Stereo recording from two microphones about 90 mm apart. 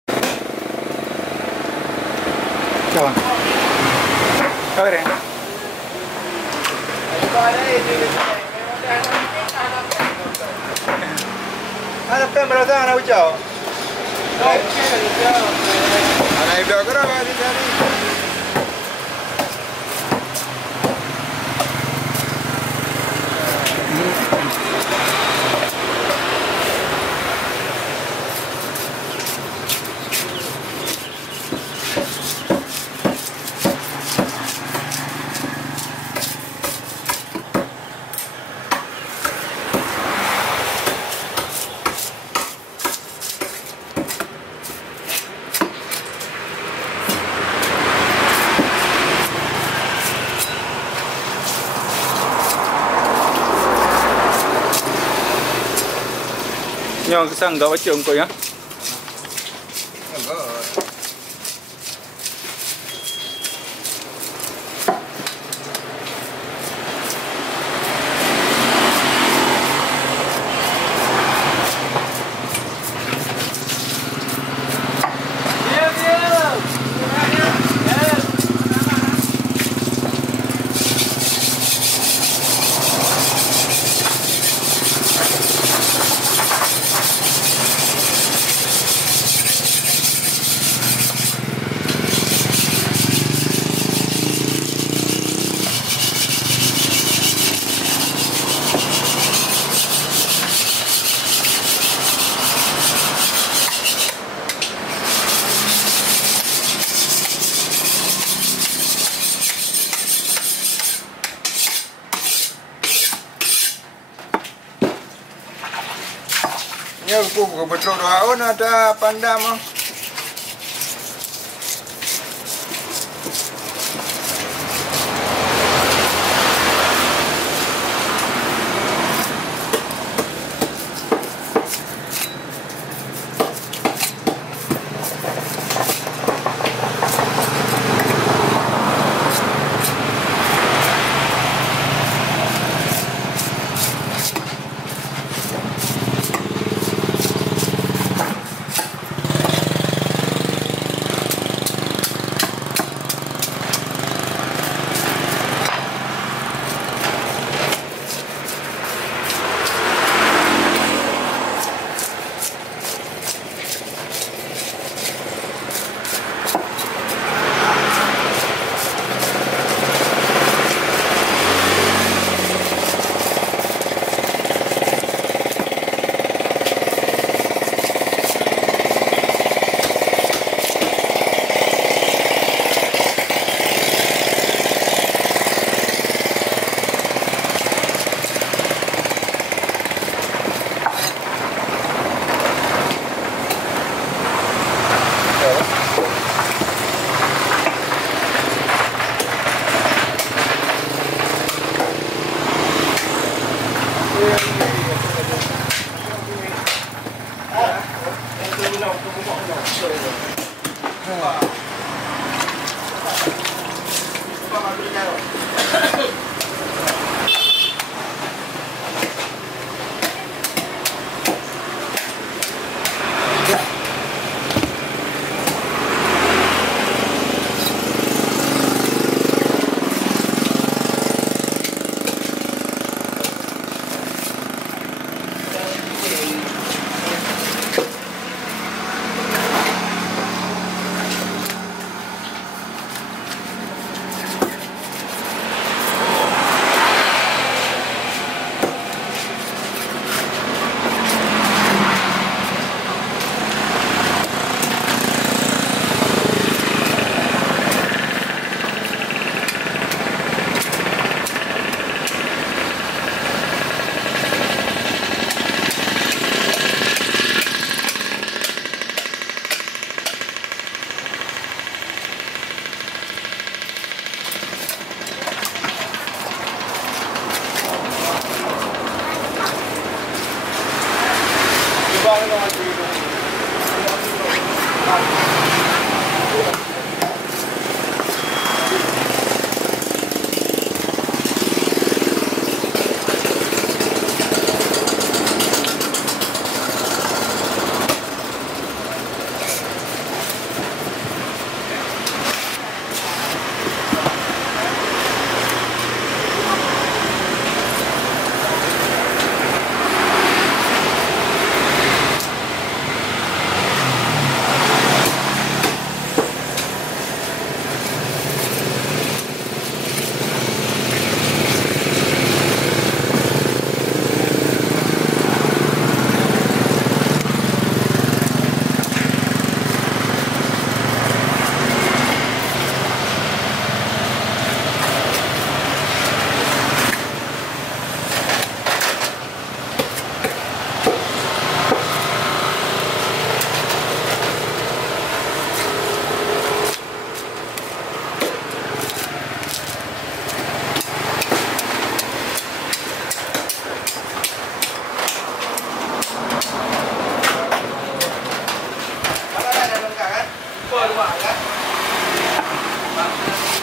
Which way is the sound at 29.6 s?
Centre (ahead or behind).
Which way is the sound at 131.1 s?
Centre (ahead or behind).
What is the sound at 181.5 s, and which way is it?
Jackhammer, centre (ahead or behind).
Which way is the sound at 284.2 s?
Centre (ahead or behind).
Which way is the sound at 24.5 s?
5° right (ahead or behind).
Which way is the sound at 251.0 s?
10° right (ahead or behind).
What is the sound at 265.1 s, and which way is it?
Jackhammer, centre (ahead or behind).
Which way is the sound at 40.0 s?
Centre (ahead or behind).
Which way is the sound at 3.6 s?
Centre (ahead or behind).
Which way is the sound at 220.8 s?
Centre (ahead or behind).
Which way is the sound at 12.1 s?
Centre (ahead or behind).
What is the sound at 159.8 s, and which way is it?
Vehicle, centre (ahead or behind).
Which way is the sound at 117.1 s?
Centre (ahead or behind).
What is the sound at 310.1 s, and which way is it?
Vehicle, centre (ahead or behind).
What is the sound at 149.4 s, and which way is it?
Vehicle, centre (ahead or behind).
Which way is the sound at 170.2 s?
Centre (ahead or behind).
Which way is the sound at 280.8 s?
Centre (ahead or behind).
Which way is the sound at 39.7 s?
15° right (ahead or behind).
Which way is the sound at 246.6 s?
5° right (ahead or behind).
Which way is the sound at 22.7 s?
20° right (ahead or behind).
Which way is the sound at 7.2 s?
Centre (ahead or behind).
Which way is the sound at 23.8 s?
20° right (ahead or behind).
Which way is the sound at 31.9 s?
Centre (ahead or behind).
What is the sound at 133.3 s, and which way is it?
Chopping, centre (ahead or behind).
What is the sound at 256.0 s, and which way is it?
Vehicle, centre (ahead or behind).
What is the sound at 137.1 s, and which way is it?
Vehicle, centre (ahead or behind).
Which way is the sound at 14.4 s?
Centre (ahead or behind).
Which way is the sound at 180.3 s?
Centre (ahead or behind).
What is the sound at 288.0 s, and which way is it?
Vehicle, centre (ahead or behind).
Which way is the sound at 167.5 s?
5° right (ahead or behind).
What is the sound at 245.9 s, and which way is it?
Vehicle, 25° right (ahead or behind).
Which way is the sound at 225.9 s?
5° right (ahead or behind).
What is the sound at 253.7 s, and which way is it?
Vehicle, 5° right (ahead or behind).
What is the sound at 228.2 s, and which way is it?
Vehicle, centre (ahead or behind).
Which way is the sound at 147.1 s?
Centre (ahead or behind).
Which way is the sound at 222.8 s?
5° right (ahead or behind).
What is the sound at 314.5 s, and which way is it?
Vehicle, centre (ahead or behind).